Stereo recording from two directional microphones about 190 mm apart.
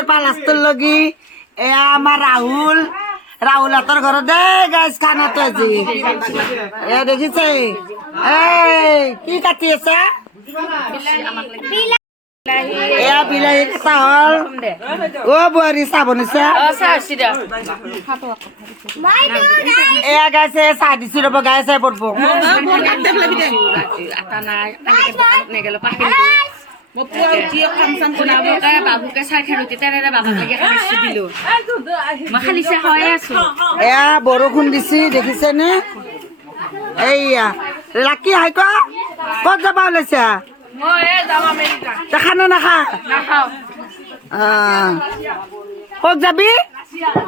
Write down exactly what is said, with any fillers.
পালাস্তর লগি এ আমার রাহুল রাহুল তোর ঘরে দে গাছ খানা তো আছে এ দেখিছে এই কি কাটি আছে এ বিলাহী কাটা হল ও বুয়ারি চাহ বনিছে এ গাছে চাহ দিছো রব গায়ে চাহ পড়ব বৰষুণ দিছি দেখিছে নে এইয়া লাকি হাই কত যাবা ওলাইছা দেখা নে নাখা ক'ত যাবি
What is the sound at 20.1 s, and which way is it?
Speech, 5° right (ahead or behind).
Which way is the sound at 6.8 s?
30° left (ahead or behind).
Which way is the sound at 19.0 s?
40° right (ahead or behind).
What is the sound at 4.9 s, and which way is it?
Speech, 25° left (ahead or behind).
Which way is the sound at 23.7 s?
50° right (ahead or behind).